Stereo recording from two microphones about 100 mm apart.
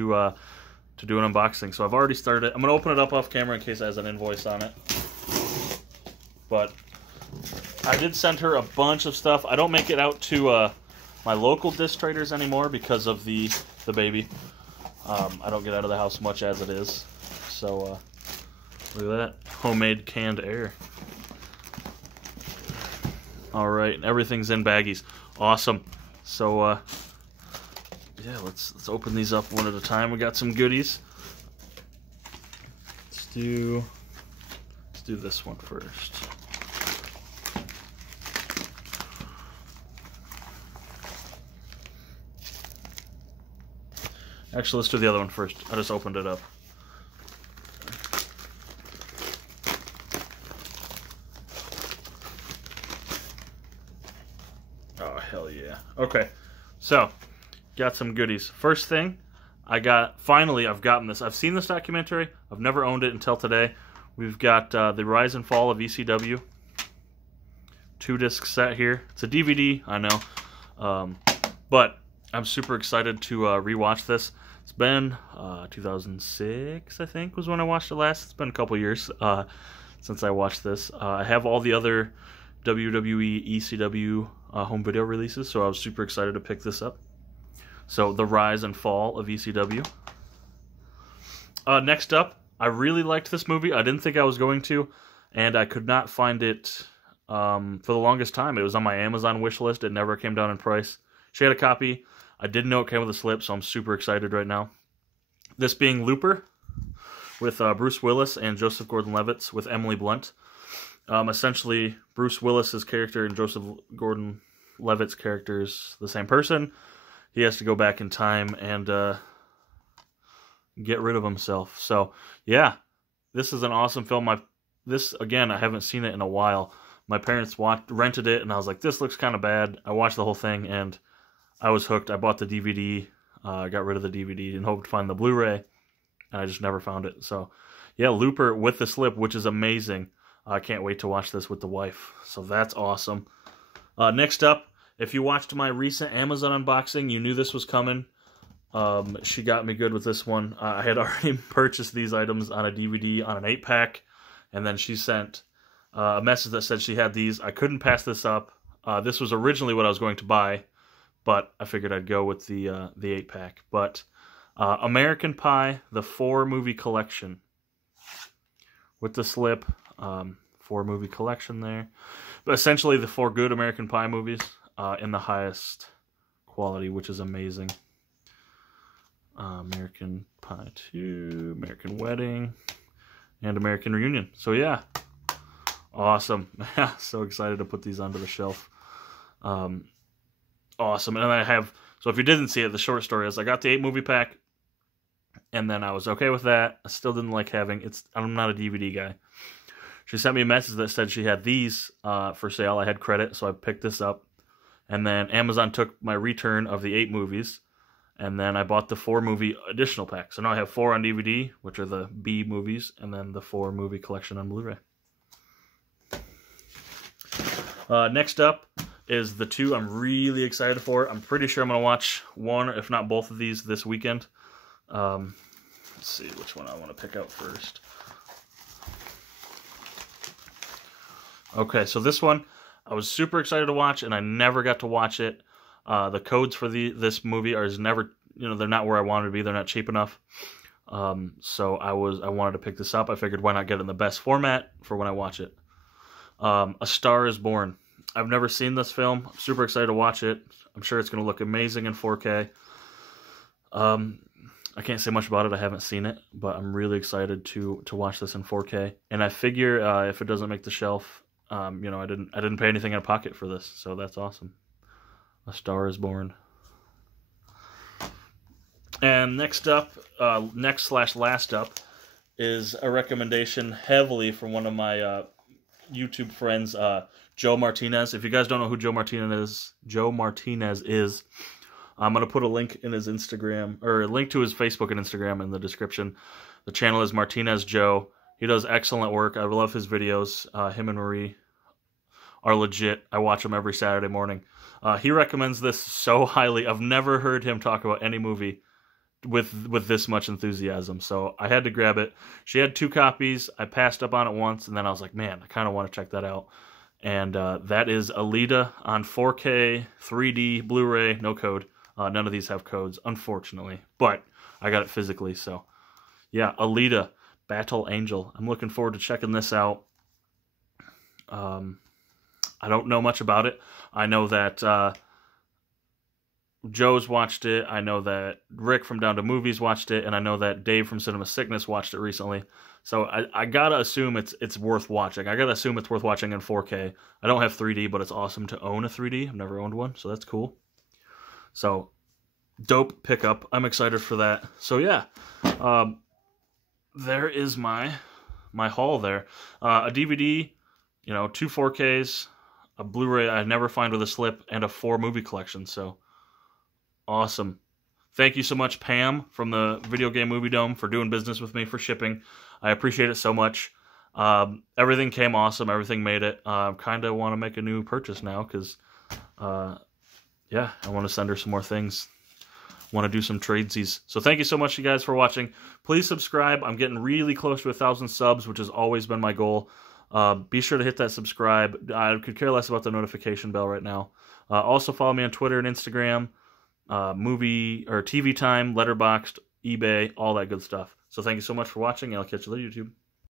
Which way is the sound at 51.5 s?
35° right (ahead or behind).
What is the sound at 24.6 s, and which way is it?
Speech, centre (ahead or behind).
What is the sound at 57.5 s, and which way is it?
Speech, 15° left (ahead or behind).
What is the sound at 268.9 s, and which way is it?
Speech, 65° right (ahead or behind).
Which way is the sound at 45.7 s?
Centre (ahead or behind).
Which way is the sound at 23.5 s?
30° right (ahead or behind).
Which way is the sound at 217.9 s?
50° right (ahead or behind).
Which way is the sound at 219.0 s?
5° left (ahead or behind).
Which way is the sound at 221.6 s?
10° left (ahead or behind).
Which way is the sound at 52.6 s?
90° right.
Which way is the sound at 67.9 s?
10° right (ahead or behind).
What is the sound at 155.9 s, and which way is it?
Speech, 40° right (ahead or behind).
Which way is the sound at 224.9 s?
40° right (ahead or behind).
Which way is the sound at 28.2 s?
30° right (ahead or behind).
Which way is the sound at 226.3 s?
65° right (ahead or behind).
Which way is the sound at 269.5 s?
35° right (ahead or behind).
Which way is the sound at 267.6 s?
45° right (ahead or behind).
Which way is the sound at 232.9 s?
Centre (ahead or behind).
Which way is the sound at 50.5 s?
70° right (ahead or behind).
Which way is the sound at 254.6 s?
15° right (ahead or behind).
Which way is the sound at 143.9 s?
60° right (ahead or behind).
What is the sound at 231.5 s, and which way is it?
Speech, 45° right (ahead or behind).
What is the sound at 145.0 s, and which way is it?
Speech, 20° left (ahead or behind).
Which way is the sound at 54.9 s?
35° right (ahead or behind).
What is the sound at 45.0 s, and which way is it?
Speech, 30° right (ahead or behind).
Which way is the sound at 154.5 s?
40° right (ahead or behind).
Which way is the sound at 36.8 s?
25° right (ahead or behind).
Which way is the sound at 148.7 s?
55° left (ahead or behind).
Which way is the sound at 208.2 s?
20° right (ahead or behind).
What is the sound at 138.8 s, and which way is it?
Speech, 15° right (ahead or behind).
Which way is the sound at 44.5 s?
55° right (ahead or behind).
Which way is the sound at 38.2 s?
10° right (ahead or behind).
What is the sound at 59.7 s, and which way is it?
Speech, 10° right (ahead or behind).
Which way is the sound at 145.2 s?
35° left (ahead or behind).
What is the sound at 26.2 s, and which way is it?
Speech, 40° right (ahead or behind).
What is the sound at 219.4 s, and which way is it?
Speech, 25° left (ahead or behind).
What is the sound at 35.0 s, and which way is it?
Speech, 20° right (ahead or behind).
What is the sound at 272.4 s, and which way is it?
Speech, 55° right (ahead or behind).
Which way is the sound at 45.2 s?
15° right (ahead or behind).